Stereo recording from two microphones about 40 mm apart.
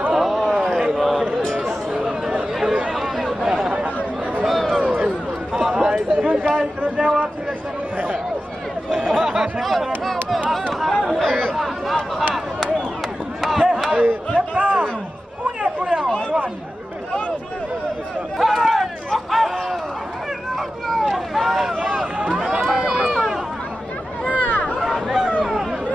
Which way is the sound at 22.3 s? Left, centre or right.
Centre.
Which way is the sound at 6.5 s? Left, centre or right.
Right.